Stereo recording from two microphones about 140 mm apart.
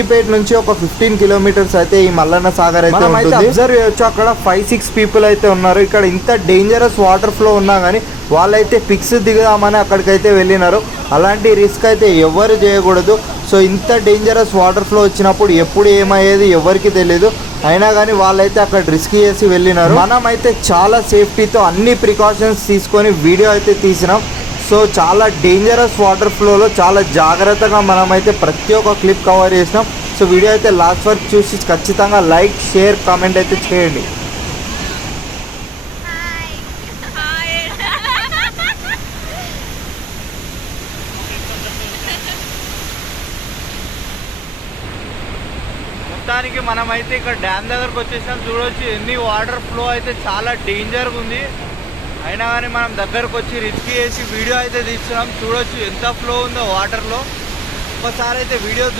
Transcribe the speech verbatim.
పేట నుంచి ఒక fifteen kilometres అయితే ఈ మల్లన్న సాగర్ అయితే ఉంటుంది. అబ్జర్వ్ చేయొచ్చు అక్కడ ఫైవ్ సిక్స్ పీపుల్ అయితే ఉన్నారు. ఇక్కడ ఇంత డేంజరస్ వాటర్ ఫ్లో ఉన్నా కానీ వాళ్ళైతే పిక్స్ దిగుదామని అక్కడికైతే వెళ్ళినారు. అలాంటి రిస్క్ అయితే ఎవరు చేయకూడదు. సో ఇంత డేంజరస్ వాటర్ ఫ్లో వచ్చినప్పుడు ఎప్పుడు ఏమయ్యేది ఎవరికి తెలియదు. అయినా కానీ వాళ్ళైతే అక్కడ రిస్క్ చేసి వెళ్ళినారు. మనం అయితే చాలా సేఫ్టీతో అన్ని ప్రికాషన్స్ తీసుకొని వీడియో అయితే తీసినాం. సో చాలా డేంజరస్ వాటర్ ఫ్లోలో చాలా జాగ్రత్తగా మనమైతే ప్రతి ఒక్క క్లిప్ కవర్ చేసినాం. సో వీడియో అయితే లాస్ట్ వరకు చూసి ఖచ్చితంగా లైక్ షేర్ కామెంట్ అయితే చేయండి. మొత్తానికి మనమైతే ఇక్కడ డ్యామ్ దగ్గరకు వచ్చేసాం. చూడవచ్చు ఎన్ని వాటర్ ఫ్లో అయితే చాలా డేంజర్గా ఉంది. అయినా కానీ మనం దగ్గరకు వచ్చి రిస్క్ చేసి వీడియో అయితే తీస్తున్నాం. చూడొచ్చు ఎంత ఫ్లో ఉందో వాటర్లో. ఒకసారి అయితే వీడియో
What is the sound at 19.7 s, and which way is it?
Speech, 25° right (ahead or behind).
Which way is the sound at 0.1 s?
25° right (ahead or behind).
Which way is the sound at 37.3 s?
10° left (ahead or behind).